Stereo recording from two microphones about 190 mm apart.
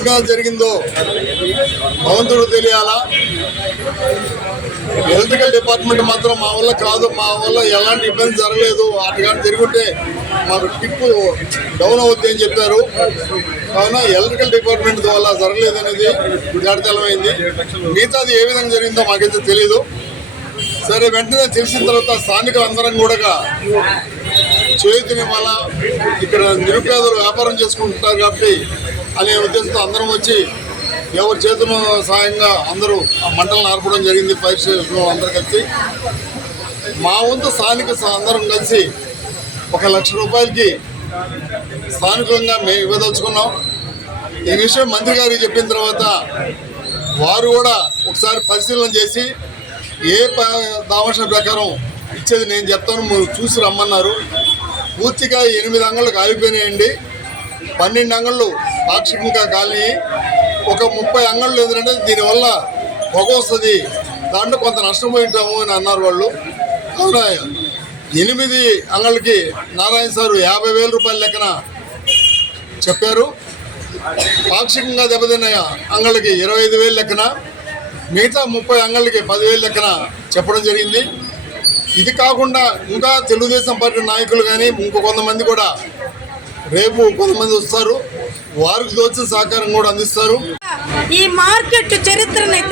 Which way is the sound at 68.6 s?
15° left (ahead or behind).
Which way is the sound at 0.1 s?
15° left (ahead or behind).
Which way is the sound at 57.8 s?
20° left (ahead or behind).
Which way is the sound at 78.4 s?
45° left (ahead or behind).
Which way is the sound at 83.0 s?
20° left (ahead or behind).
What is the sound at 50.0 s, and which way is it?
A man's voice, 45° left (ahead or behind).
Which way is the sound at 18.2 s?
40° left (ahead or behind).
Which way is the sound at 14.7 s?
15° left (ahead or behind).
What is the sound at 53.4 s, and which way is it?
A man's voice, 20° left (ahead or behind).